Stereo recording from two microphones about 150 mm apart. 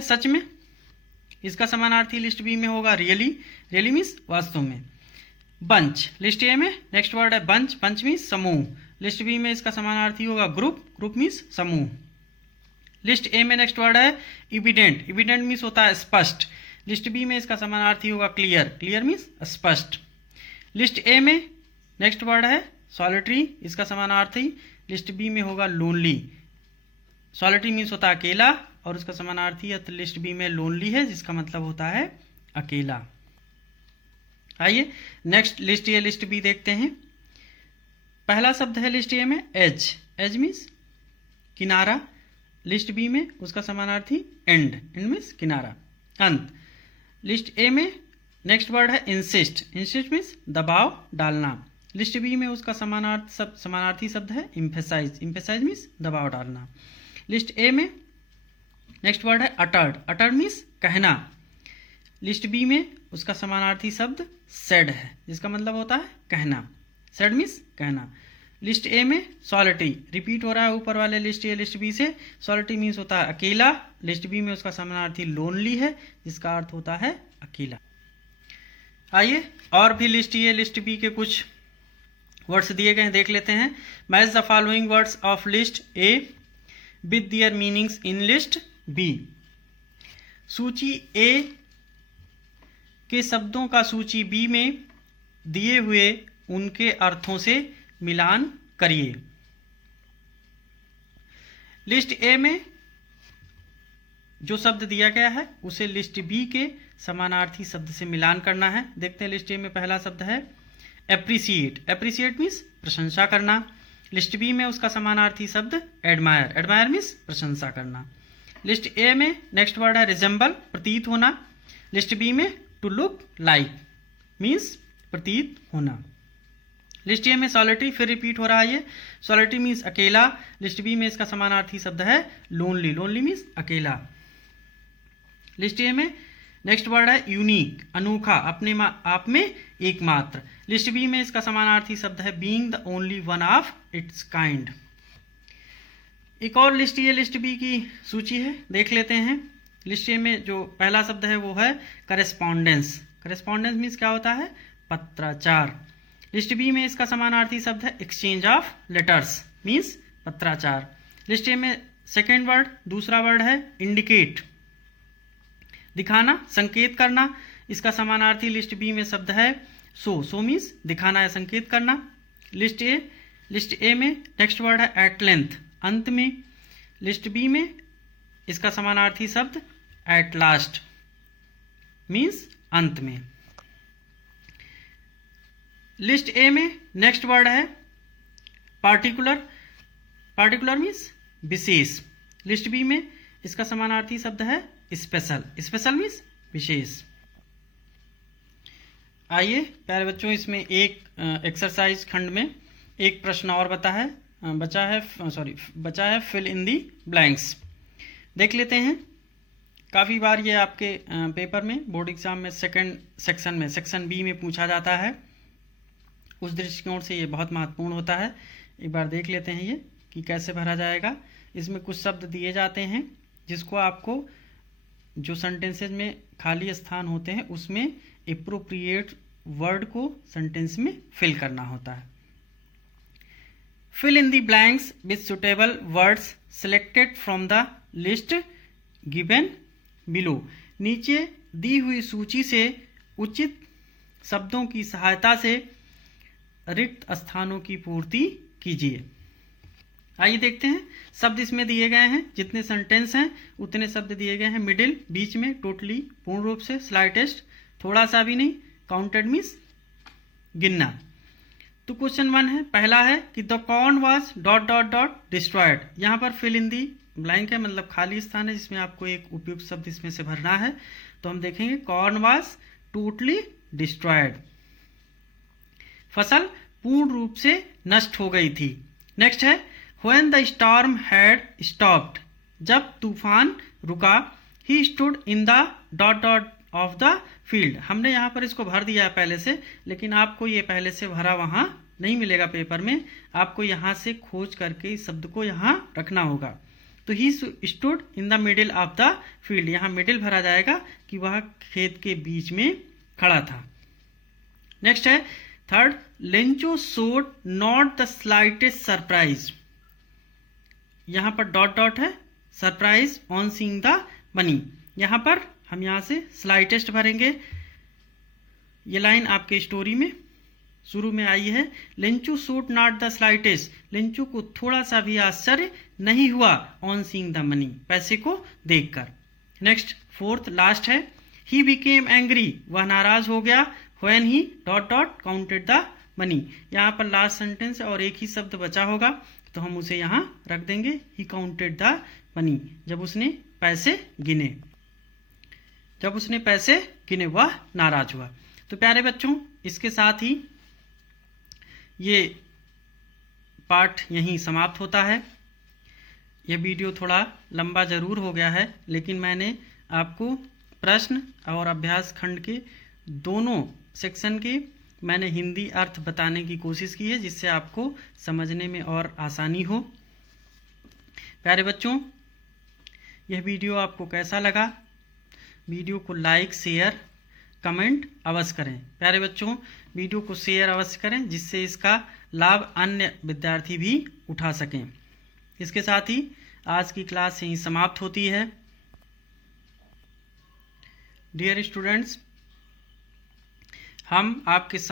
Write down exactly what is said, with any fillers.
सच में, इसका समानार्थी लिस्ट बी में होगा रियली, रियली मीन्स वास्तव में। बंच लिस्ट ए में नेक्स्ट वर्ड है बंच, बंच मीन्स समूह, लिस्ट बी में इसका समानार्थी होगा ग्रुप, ग्रुप मीन्स समूह। लिस्ट ए में नेक्स्ट वर्ड है इविडेंट, इविडेंट मीन्स होता है स्पष्ट, लिस्ट बी में इसका समानार्थी होगा क्लियर, क्लियर मीन्स स्पष्ट। लिस्ट ए में नेक्स्ट वर्ड है सॉलिटरी, इसका समानार्थी लिस्ट बी में होगा लोनली, सॉलिटरी मीन्स होता है अकेला और उसका समानार्थी है तो लिस्ट बी में लोनली है जिसका मतलब होता है अकेला। आइए next list A list B देखते हैं। पहला शब्द है लिस्ट ए में एज, एज मीन्स किनारा, लिस्ट बी में उसका समानार्थी एंड, एंड मीन्स किनारा, अंत। लिस्ट ए में नेक्स्ट वर्ड है इंसिस्ट, इंसिस्ट मीन्स दबाव डालना, लिस्ट बी में उसका समानार्थी शब्द समानार्थी शब्द है इम्फेसाइज, इम्फेसाइज मीन्स दबाव डालना। लिस्ट ए में नेक्स्ट वर्ड है अटर्ड, अटर्ड मीन्स कहना, लिस्ट बी में उसका समानार्थी शब्द सेड है जिसका मतलब होता है कहना, सेड मीन्स कहना। लिस्ट ए में सॉलिटरी, रिपीट हो रहा है ऊपर वाले लिस्ट ए लिस्ट बी से, सॉलिटरी मीन्स होता है अकेला, लिस्ट बी में उसका समानार्थी लोनली है जिसका अर्थ होता है अकेला। आइए और भी लिस्ट ए लिस्ट बी के कुछ वर्ड्स दिए गए हैं देख लेते हैं। Match the following words of list A with their meanings in list B. सूची ए के शब्दों का सूची बी में दिए हुए उनके अर्थों से मिलान करिए। लिस्ट ए में जो शब्द दिया गया है उसे लिस्ट बी के समानार्थी शब्द से मिलान करना है। देखते हैं लिस्ट ए में पहला शब्द है एप्रिसिएट, एप्रिसिएट मीन्स प्रशंसा करना, लिस्ट बी में उसका समानार्थी शब्द एडमायर, एडमायर मीन्स प्रशंसा करना। लिस्ट ए में नेक्स्ट वर्ड है रिजेंबल, प्रतीत होना, लिस्ट बी में टू लुक लाइक मीन्स प्रतीत होना। लिस्ट ए में सॉलिटरी, फिर रिपीट हो रहा है ये, सॉलिटरी मीन्स अकेला, लिस्ट बी में इसका समानार्थी शब्द है लोनली, लोनली मीन्स अकेला। लिस्ट ए में नेक्स्ट वर्ड है यूनिक, अनोखा, अपने आप में एकमात्र, लिस्ट बी में इसका समानार्थी शब्द है being the only one of its kind. एक और लिस्ट ए लिस्ट बी की सूची है देख लेते हैं। लिस्ट ए में जो पहला शब्द है वो है करेस्पॉन्डेंस, करेस्पॉन्डेंस मीन्स क्या होता है पत्राचार, लिस्ट बी में इसका समानार्थी शब्द है एक्सचेंज ऑफ लेटर्स मीन्स पत्राचार। लिस्ट ए में सेकेंड वर्ड दूसरा वर्ड है इंडिकेट, दिखाना, संकेत करना, इसका समानार्थी लिस्ट बी में शब्द है सो, सो मीन्स दिखाना या संकेत करना। लिस्ट ए लिस्ट ए में नेक्स्ट वर्ड है एट लेंथ, अंत में, लिस्ट बी में इसका समानार्थी शब्द एट लास्ट मीन्स अंत में। लिस्ट ए में नेक्स्ट वर्ड है पार्टिकुलर, पार्टिकुलर मीन्स विशेष, लिस्ट बी में इसका समानार्थी शब्द है स्पेशल, स्पेशल मीन्स विशेष। आइए प्यारे बच्चों इसमें एक एक्सरसाइज खंड में एक प्रश्न और बता है बचा है सॉरी बचा है फिल इन दी ब्लैंक्स, देख लेते हैं। काफ़ी बार ये आपके पेपर में बोर्ड एग्जाम में सेकंड सेक्शन में सेक्शन बी में पूछा जाता है। उस दृष्टिकोण से ये बहुत महत्वपूर्ण होता है। एक बार देख लेते हैं ये कि कैसे भरा जाएगा। इसमें कुछ शब्द दिए जाते हैं जिसको आपको जो सेंटेंसेज में खाली स्थान होते हैं उसमें एप्रोप्रिएट वर्ड को सेंटेंस में फिल करना होता है। Fill in the blanks with suitable words selected from the list given below. नीचे दी हुई सूची से उचित शब्दों की सहायता से रिक्त स्थानों की पूर्ति कीजिए। आइए देखते हैं शब्द इसमें दिए गए हैं। जितने सेंटेंस हैं उतने शब्द दिए गए हैं। मिडिल, बीच में, टोटली, पूर्ण रूप से, स्लाइटेस्ट, थोड़ा सा भी नहीं, काउंटेड मीन्स गिनना। तो क्वेश्चन वन है, पहला है कि the corn was dot dot dot destroyed. यहाँ पर फिल इन दी ब्लैंक है, मतलब खाली स्थान है जिसमें आपको एक उपयुक्त शब्द इसमें से भरना है। तो हम देखेंगे कॉर्न वाज टोटली डिस्ट्रॉयड। फसल पूर्ण रूप से नष्ट हो गई थी। नेक्स्ट है when the storm had stopped. जब तूफान रुका। He stood in the dot dot of the field. हमने यहाँ पर इसको भर दिया है पहले से, लेकिन आपको ये पहले से भरा वहां नहीं मिलेगा पेपर में। आपको यहाँ से खोज करके इस शब्द को यहाँ रखना होगा। तो he stood in the middle of the field. यहाँ मिडिल भरा जाएगा कि वह खेत के बीच में खड़ा था। नेक्स्ट है third, Lencho showed not the slightest surprise. यहाँ पर डॉट डॉट है, सरप्राइज ऑन सीइंग द बनी। यहाँ पर हम यहाँ से स्लाइटेस्ट भरेंगे। ये लाइन आपके स्टोरी में शुरू में आई है। Lencho showed not the slightest. Lencho को थोड़ा सा भी आश्चर्य नहीं हुआ ऑन सीइंग द मनी, पैसे को देखकर। नेक्स्ट फोर्थ लास्ट है, ही बिकेम एंग्री। वह नाराज हो गया। When he dot dot counted the money. यहाँ पर लास्ट सेंटेंस और एक ही शब्द बचा होगा तो हम उसे यहाँ रख देंगे। He counted the money. जब उसने पैसे गिने जब उसने पैसे गिने वह नाराज हुआ। तो प्यारे बच्चों, इसके साथ ही ये पाठ यहीं समाप्त होता है। यह वीडियो थोड़ा लंबा जरूर हो गया है, लेकिन मैंने आपको प्रश्न और अभ्यास खंड के दोनों सेक्शन के मैंने हिंदी अर्थ बताने की कोशिश की है, जिससे आपको समझने में और आसानी हो। प्यारे बच्चों, यह वीडियो आपको कैसा लगा? वीडियो को लाइक, शेयर, कमेंट अवश्य करें। प्यारे बच्चों, वीडियो को शेयर अवश्य करें जिससे इसका लाभ अन्य विद्यार्थी भी उठा सकें। इसके साथ ही आज की क्लास यहीं समाप्त होती है। डियर स्टूडेंट्स, हम आपके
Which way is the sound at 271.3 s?
40° left (ahead or behind).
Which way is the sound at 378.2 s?
45° left (ahead or behind).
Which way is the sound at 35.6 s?
10° left (ahead or behind).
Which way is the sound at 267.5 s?
55° left (ahead or behind).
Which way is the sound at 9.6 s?
45° left (ahead or behind).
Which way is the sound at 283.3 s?
50° left (ahead or behind).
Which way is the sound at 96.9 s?
55° left (ahead or behind).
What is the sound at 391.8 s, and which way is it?
Speech, 30° left (ahead or behind).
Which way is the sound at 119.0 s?
60° left (ahead or behind).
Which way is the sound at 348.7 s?
45° left (ahead or behind).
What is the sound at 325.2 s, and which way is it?
Speech, 60° left (ahead or behind).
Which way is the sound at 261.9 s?
55° left (ahead or behind).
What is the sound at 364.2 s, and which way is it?
Speech, 60° left (ahead or behind).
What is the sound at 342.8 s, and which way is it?
Speech, 60° left (ahead or behind).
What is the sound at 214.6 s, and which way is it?
Speech, 60° left (ahead or behind).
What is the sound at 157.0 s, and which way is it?
Speech, 50° left (ahead or behind).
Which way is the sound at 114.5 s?
60° left (ahead or behind).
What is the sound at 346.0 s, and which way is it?
Speech, 55° left (ahead or behind).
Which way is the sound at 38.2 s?
60° left (ahead or behind).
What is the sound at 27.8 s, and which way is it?
Speech, 50° left (ahead or behind).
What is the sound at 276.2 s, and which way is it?
Speech, 60° left (ahead or behind).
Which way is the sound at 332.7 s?
60° left (ahead or behind).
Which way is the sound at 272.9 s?
50° left (ahead or behind).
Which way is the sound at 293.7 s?
60° left (ahead or behind).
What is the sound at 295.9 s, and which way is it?
Speech, 55° left (ahead or behind).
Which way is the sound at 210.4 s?
65° left (ahead or behind).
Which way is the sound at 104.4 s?
60° left (ahead or behind).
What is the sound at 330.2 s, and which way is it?
Speech, 60° left (ahead or behind).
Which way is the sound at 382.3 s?
50° left (ahead or behind).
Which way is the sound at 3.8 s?
55° left (ahead or behind).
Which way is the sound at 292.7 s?
55° left (ahead or behind).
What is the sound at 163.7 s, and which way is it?
Speech, 25° left (ahead or behind).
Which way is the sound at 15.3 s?
60° left (ahead or behind).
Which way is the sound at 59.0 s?
65° left (ahead or behind).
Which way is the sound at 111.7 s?
55° left (ahead or behind).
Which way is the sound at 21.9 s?
60° left (ahead or behind).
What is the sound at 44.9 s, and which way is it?
Speech, 60° left (ahead or behind).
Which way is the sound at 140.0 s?
50° left (ahead or behind).